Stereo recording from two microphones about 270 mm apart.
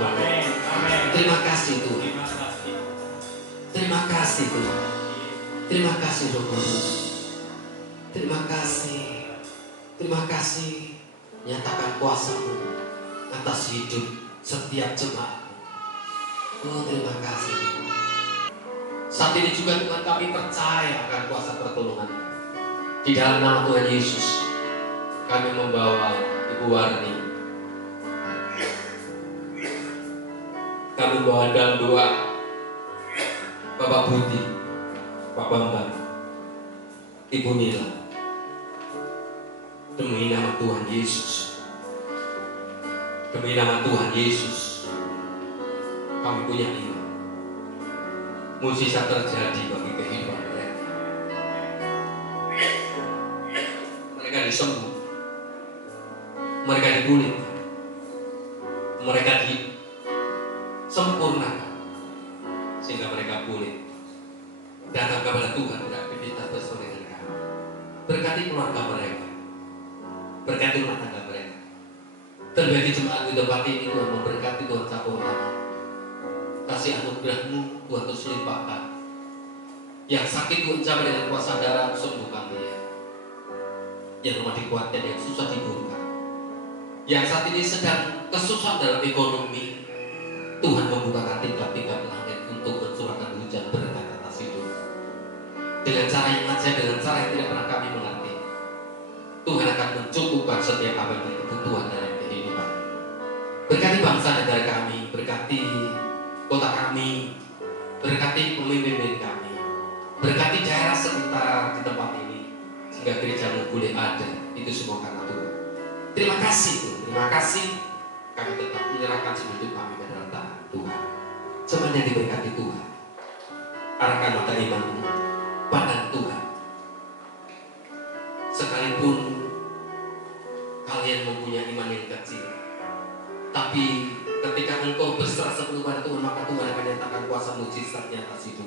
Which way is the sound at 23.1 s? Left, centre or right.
Centre.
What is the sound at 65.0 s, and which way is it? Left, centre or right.
Music, centre.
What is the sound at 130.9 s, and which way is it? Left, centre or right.
Mantra, centre.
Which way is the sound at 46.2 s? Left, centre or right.
Centre.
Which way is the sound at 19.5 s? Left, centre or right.
Centre.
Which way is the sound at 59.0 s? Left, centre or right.
Centre.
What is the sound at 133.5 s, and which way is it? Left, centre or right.
Music, centre.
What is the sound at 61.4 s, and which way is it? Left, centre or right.
Music, centre.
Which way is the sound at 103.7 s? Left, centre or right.
Centre.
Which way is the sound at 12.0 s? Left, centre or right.
Centre.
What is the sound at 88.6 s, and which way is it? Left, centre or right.
A man's voice, left.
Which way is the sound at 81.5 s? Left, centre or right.
Left.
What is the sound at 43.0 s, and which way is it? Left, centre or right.
Speech, centre.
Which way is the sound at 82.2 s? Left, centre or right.
Centre.